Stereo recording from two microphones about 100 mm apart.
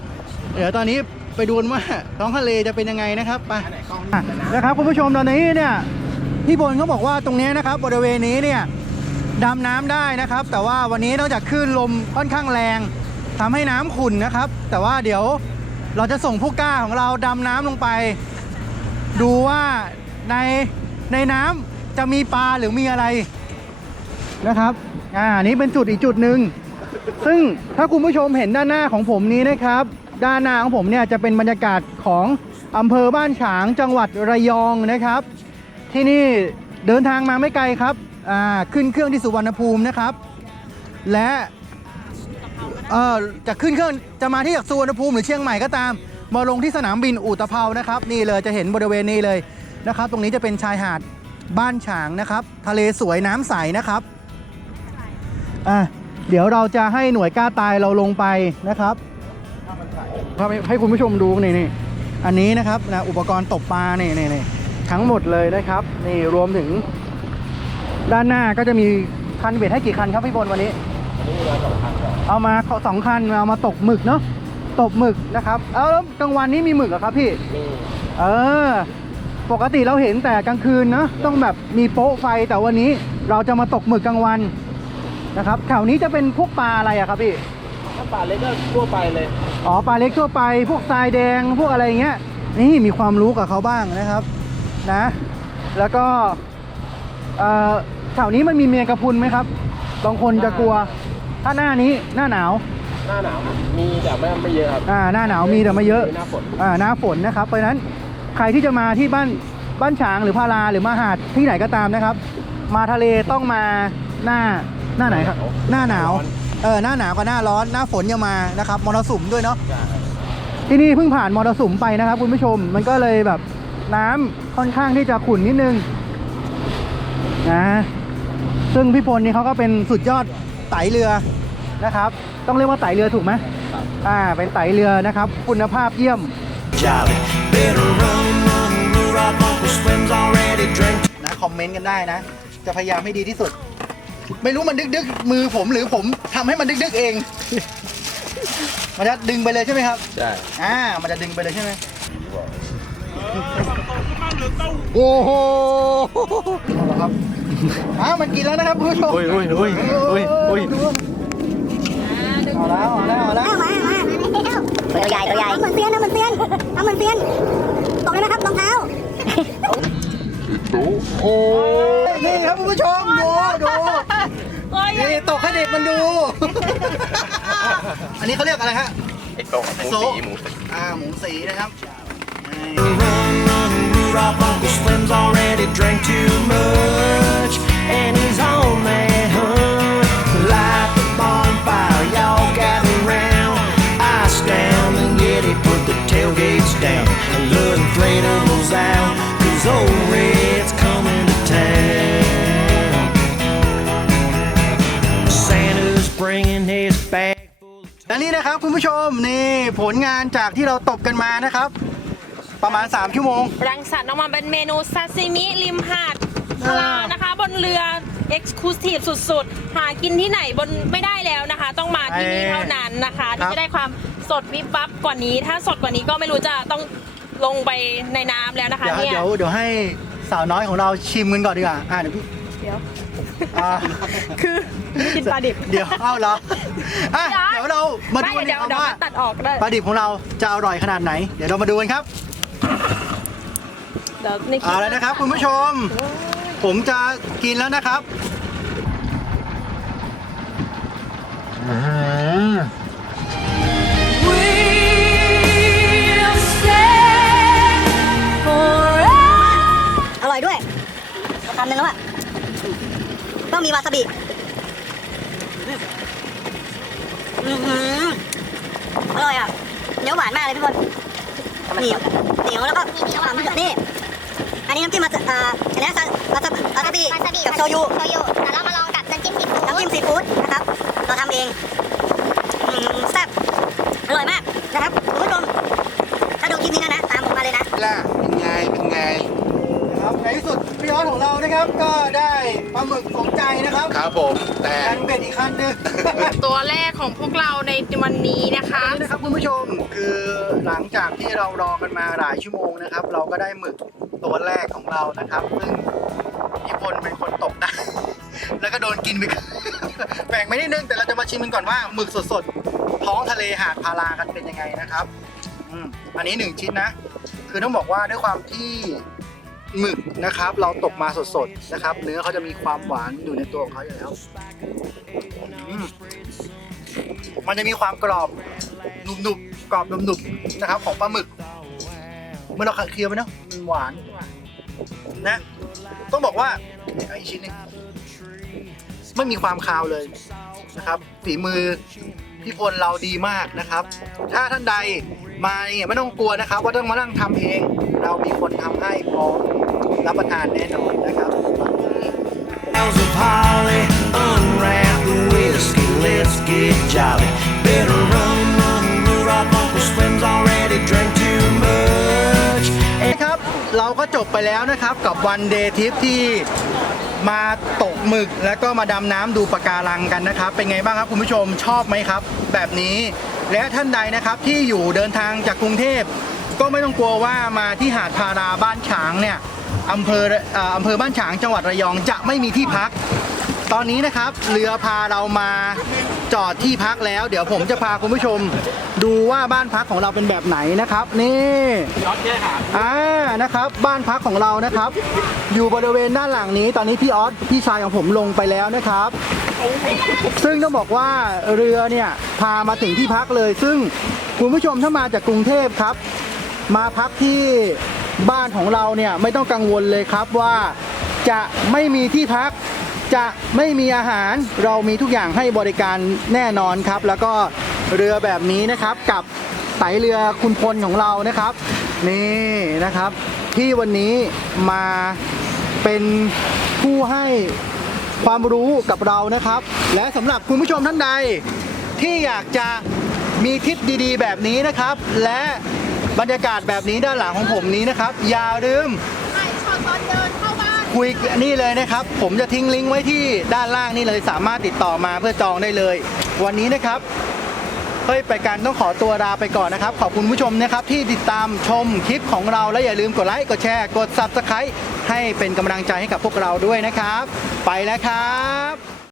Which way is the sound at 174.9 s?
10° right (ahead or behind).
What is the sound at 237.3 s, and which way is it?
Speech, 20° left (ahead or behind).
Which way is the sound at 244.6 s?
5° right (ahead or behind).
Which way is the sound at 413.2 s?
10° right (ahead or behind).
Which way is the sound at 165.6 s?
15° right (ahead or behind).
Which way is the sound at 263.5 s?
5° right (ahead or behind).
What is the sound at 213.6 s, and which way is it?
Speech, 25° left (ahead or behind).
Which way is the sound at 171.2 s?
40° right (ahead or behind).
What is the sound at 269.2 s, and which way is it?
Speech, centre (ahead or behind).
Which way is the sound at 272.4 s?
Centre (ahead or behind).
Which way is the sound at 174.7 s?
5° left (ahead or behind).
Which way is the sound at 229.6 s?
10° right (ahead or behind).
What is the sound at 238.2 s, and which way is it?
Speech, 25° left (ahead or behind).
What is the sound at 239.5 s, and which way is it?
Speech, 5° right (ahead or behind).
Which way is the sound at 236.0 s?
5° right (ahead or behind).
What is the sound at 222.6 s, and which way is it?
Speech, 10° left (ahead or behind).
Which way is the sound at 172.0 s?
30° right (ahead or behind).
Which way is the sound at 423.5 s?
10° right (ahead or behind).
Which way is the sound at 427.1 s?
65° right (ahead or behind).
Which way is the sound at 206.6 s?
Centre (ahead or behind).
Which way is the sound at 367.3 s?
Centre (ahead or behind).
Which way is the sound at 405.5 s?
30° right (ahead or behind).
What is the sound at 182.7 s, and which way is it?
Jingle bell, centre (ahead or behind).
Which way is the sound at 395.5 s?
25° right (ahead or behind).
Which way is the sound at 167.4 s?
35° right (ahead or behind).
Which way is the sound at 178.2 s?
5° right (ahead or behind).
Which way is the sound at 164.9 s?
10° right (ahead or behind).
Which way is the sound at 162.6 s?
25° right (ahead or behind).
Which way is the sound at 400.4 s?
25° right (ahead or behind).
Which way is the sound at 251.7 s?
Centre (ahead or behind).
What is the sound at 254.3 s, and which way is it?
Music, centre (ahead or behind).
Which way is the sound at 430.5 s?
5° right (ahead or behind).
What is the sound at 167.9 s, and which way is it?
Vehicle, 15° right (ahead or behind).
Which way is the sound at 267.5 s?
Centre (ahead or behind).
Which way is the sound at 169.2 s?
Centre (ahead or behind).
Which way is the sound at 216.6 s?
Centre (ahead or behind).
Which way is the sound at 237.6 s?
Centre (ahead or behind).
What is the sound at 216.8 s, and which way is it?
Speech, 15° left (ahead or behind).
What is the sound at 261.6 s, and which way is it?
Vehicle, 5° right (ahead or behind).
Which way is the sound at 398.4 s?
35° right (ahead or behind).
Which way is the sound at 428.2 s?
55° right (ahead or behind).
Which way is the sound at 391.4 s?
10° right (ahead or behind).